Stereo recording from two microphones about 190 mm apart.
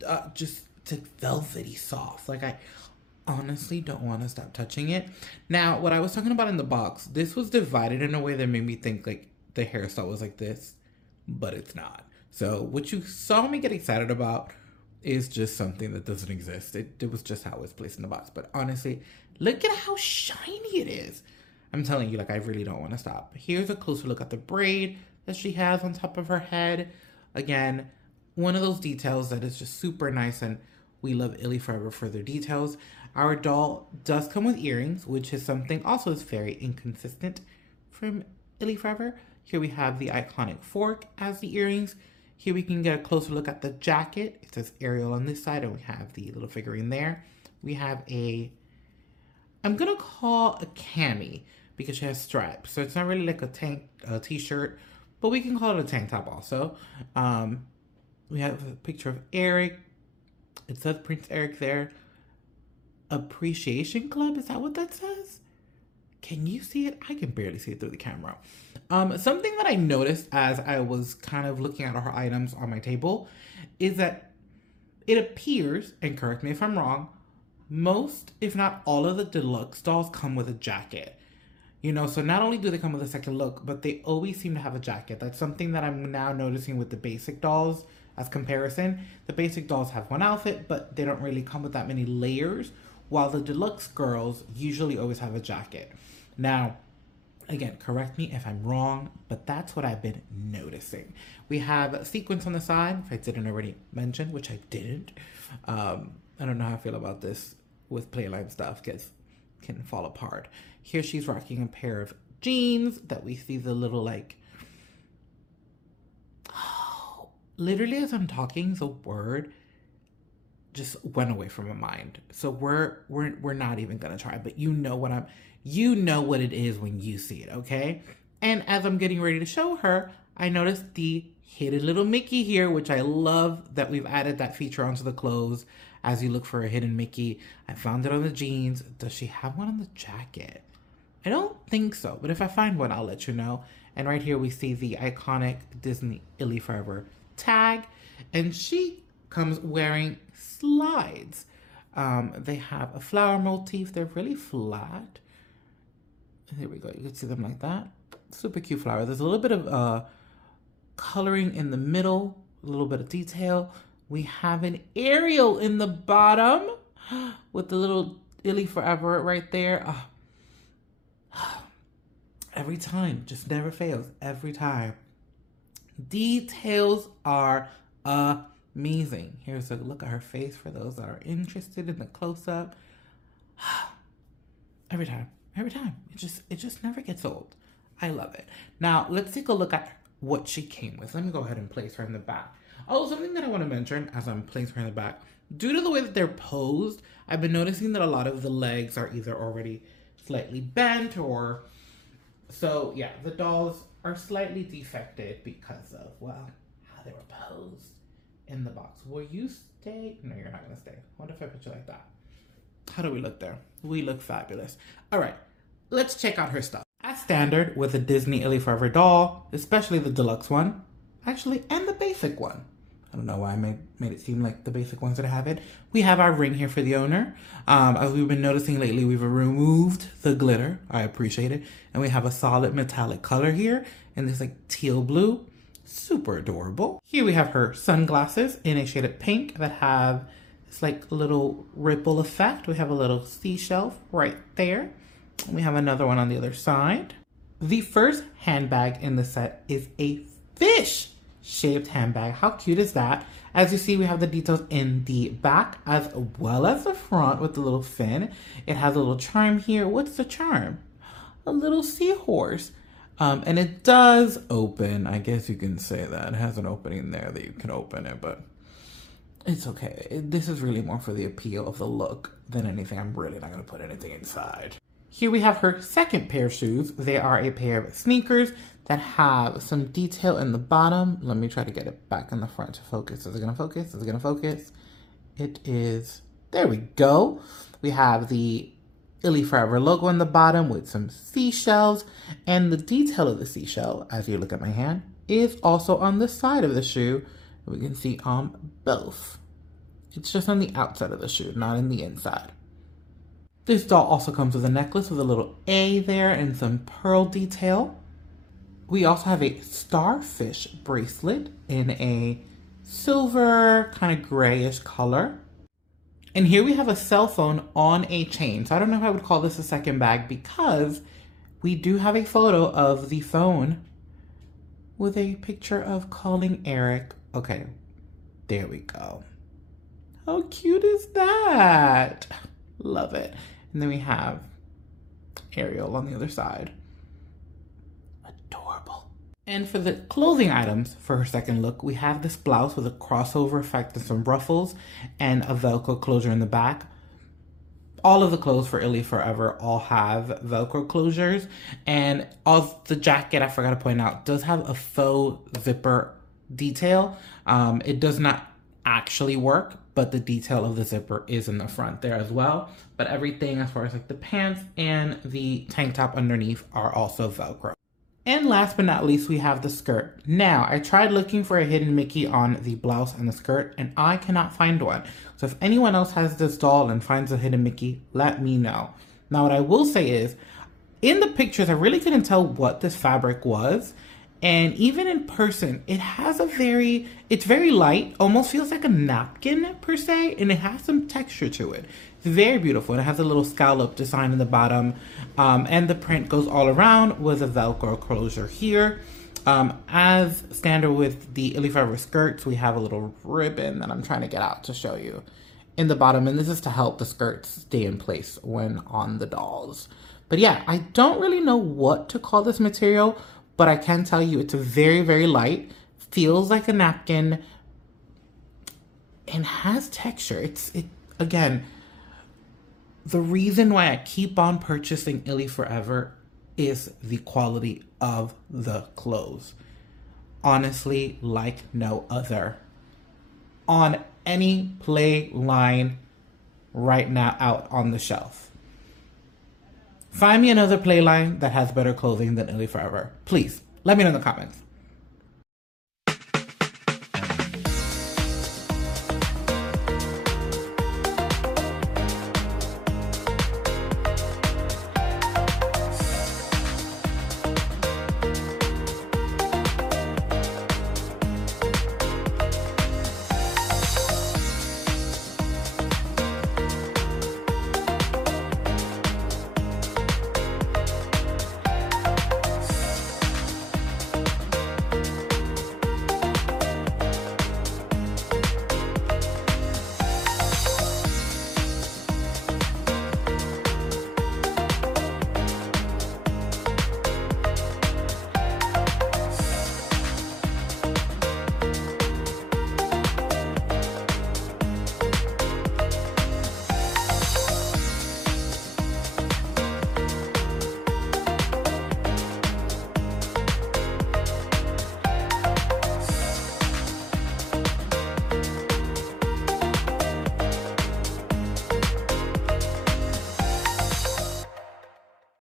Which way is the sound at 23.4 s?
45° left (ahead or behind).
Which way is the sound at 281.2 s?
25° left (ahead or behind).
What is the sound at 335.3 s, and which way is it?
Speech, 30° left (ahead or behind).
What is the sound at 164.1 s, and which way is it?
Speech, 40° left (ahead or behind).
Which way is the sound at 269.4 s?
30° left (ahead or behind).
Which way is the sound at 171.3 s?
30° left (ahead or behind).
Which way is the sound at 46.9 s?
45° left (ahead or behind).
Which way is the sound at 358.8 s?
50° left (ahead or behind).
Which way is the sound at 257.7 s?
30° left (ahead or behind).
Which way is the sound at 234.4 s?
40° left (ahead or behind).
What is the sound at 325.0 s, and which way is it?
Speech, 30° left (ahead or behind).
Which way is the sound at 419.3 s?
30° left (ahead or behind).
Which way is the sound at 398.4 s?
35° left (ahead or behind).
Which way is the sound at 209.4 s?
50° left (ahead or behind).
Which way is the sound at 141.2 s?
45° left (ahead or behind).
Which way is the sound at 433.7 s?
35° left (ahead or behind).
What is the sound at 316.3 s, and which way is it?
Speech, 35° left (ahead or behind).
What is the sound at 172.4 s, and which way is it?
Speech, 35° left (ahead or behind).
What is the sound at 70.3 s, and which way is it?
Speech, 50° left (ahead or behind).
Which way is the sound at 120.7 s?
45° left (ahead or behind).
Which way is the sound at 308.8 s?
30° left (ahead or behind).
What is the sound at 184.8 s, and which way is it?
Speech, 40° left (ahead or behind).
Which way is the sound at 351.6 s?
50° left (ahead or behind).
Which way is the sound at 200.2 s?
35° left (ahead or behind).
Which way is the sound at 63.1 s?
40° left (ahead or behind).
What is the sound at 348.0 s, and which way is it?
Speech, 35° left (ahead or behind).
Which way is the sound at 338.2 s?
30° left (ahead or behind).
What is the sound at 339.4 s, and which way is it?
Speech, 40° left (ahead or behind).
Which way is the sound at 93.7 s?
40° left (ahead or behind).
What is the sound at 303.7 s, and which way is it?
Speech, 30° left (ahead or behind).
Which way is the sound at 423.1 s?
45° left (ahead or behind).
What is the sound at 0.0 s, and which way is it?
Speech, 50° left (ahead or behind).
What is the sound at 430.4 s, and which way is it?
Speech, 40° left (ahead or behind).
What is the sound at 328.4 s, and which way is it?
Speech, 35° left (ahead or behind).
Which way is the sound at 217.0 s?
35° left (ahead or behind).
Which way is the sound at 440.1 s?
40° left (ahead or behind).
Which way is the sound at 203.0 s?
60° left (ahead or behind).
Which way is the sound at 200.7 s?
55° left (ahead or behind).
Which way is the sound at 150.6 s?
40° left (ahead or behind).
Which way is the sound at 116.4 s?
40° left (ahead or behind).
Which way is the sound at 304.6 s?
30° left (ahead or behind).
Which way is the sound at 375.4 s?
35° left (ahead or behind).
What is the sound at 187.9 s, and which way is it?
Speech, 40° left (ahead or behind).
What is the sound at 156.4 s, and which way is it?
A woman's voice, 35° left (ahead or behind).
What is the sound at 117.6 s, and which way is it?
Speech, 40° left (ahead or behind).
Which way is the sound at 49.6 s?
40° left (ahead or behind).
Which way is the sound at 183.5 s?
45° left (ahead or behind).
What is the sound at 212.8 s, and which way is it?
Speech, 50° left (ahead or behind).